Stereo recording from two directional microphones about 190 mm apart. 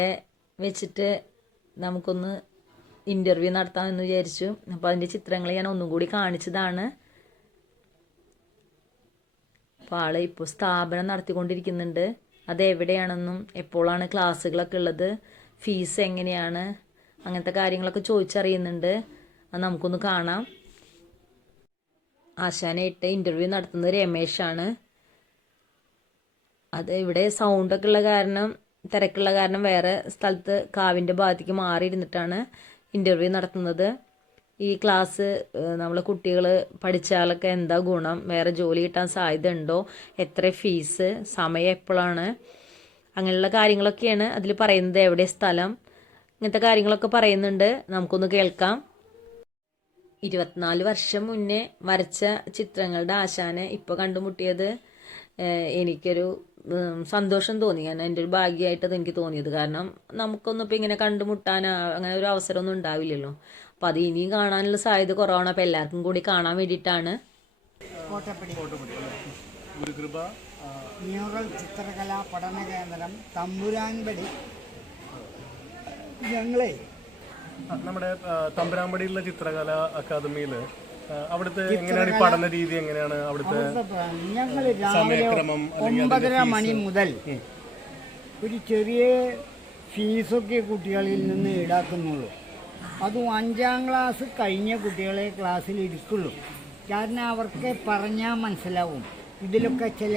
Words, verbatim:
വെച്ചിട്ട് നമുക്കൊന്ന് ഇൻ്റർവ്യൂ നടത്താമെന്ന് വിചാരിച്ചു. അപ്പോൾ അതിൻ്റെ ചിത്രങ്ങൾ ഞാൻ ഒന്നും കൂടി കാണിച്ചതാണ്. അപ്പോൾ ആൾ ഇപ്പോൾ സ്ഥാപനം നടത്തിക്കൊണ്ടിരിക്കുന്നുണ്ട്. അതെവിടെയാണെന്നും എപ്പോഴാണ് ക്ലാസ്സുകളൊക്കെ ഉള്ളത്, ഫീസ് എങ്ങനെയാണ്, അങ്ങനത്തെ കാര്യങ്ങളൊക്കെ ചോദിച്ചറിയുന്നുണ്ട്. അത് നമുക്കൊന്ന് കാണാം. ആശാനായിട്ട് ഇൻ്റർവ്യൂ നടത്തുന്നത് രമേശാണ്. അത് ഇവിടെ സൗണ്ടൊക്കെ ഉള്ള കാരണം, തിരക്കുള്ള കാരണം വേറെ സ്ഥലത്ത് കാവിൻ്റെ ഭാഗത്തേക്ക് മാറിയിരുന്നിട്ടാണ് ഇൻ്റർവ്യൂ നടത്തുന്നത്. ഈ ക്ലാസ് നമ്മൾ കുട്ടികൾ പഠിച്ചാലൊക്കെ എന്താ ഗുണം, വേറെ ജോലി കിട്ടാൻ സാധ്യത ഉണ്ടോ, എത്ര ഫീസ്, സമയം എപ്പോഴാണ്, അങ്ങനെയുള്ള കാര്യങ്ങളൊക്കെയാണ് അതിൽ പറയുന്നത്. എവിടെ സ്ഥലം, ഇങ്ങനത്തെ കാര്യങ്ങളൊക്കെ പറയുന്നുണ്ട്. നമുക്കൊന്ന് കേൾക്കാം. ഇരുപത്തിനാല് വർഷം മുന്നേ വരച്ച ചിത്രങ്ങളുടെ ആശാനെ ഇപ്പോൾ കണ്ടുമുട്ടിയത് എനിക്കൊരു സന്തോഷം തോന്നി. ഞാൻ എൻ്റെ ഒരു ഭാഗ്യമായിട്ടത് എനിക്ക് തോന്നിയത്. കാരണം നമുക്കൊന്നും ഇപ്പോൾ ഇങ്ങനെ കണ്ടുമുട്ടാൻ അങ്ങനെ ഒരു അവസരമൊന്നും ഉണ്ടാവില്ലല്ലോ. അപ്പം അത് ഇനിയും കാണാനുള്ള സാധ്യത കുറവാണ്. അപ്പോൾ എല്ലാവർക്കും കൂടി കാണാൻ വേണ്ടിയിട്ടാണ്. മ്യൂറൽ ചിത്രകലാ പഠന കേന്ദ്രം തമ്പുരാൻപടി. ഞങ്ങളെ നമ്മുടെ തമ്പുരാൻപടിയിലുള്ള ചിത്രകലാ അക്കാദമിയിൽ അവിടുത്തെ എങ്ങനെയാണ് പഠന രീതി, എങ്ങനെയാണ് അവിടുത്തെ ഞങ്ങൾ സമയക്രമം? ഒമ്പതര മണി മുതൽ ഒരു ചെറിയ ഫീസൊക്കെ കുട്ടികളിൽ നിന്ന് ഈടാക്കുന്നുള്ളൂ. അതും അഞ്ചാം ക്ലാസ് കഴിഞ്ഞ കുട്ടികളെ ക്ലാസ്സിൽ ഇരിക്കുള്ളൂ. കാരണം അവർക്ക് പറഞ്ഞാൽ മനസ്സിലാവും ഇതിലൊക്കെ ചില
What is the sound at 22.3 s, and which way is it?
A woman's voice, 15° left (ahead or behind).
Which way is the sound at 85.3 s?
50° left (ahead or behind).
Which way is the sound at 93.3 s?
10° right (ahead or behind).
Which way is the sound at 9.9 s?
15° left (ahead or behind).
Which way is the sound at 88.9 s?
10° right (ahead or behind).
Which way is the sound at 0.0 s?
15° left (ahead or behind).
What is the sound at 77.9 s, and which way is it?
A man's voice, 5° left (ahead or behind).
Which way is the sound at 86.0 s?
5° right (ahead or behind).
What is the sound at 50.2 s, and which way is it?
Speech, 15° left (ahead or behind).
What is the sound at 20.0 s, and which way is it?
A woman's voice, 15° left (ahead or behind).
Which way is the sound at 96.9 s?
5° right (ahead or behind).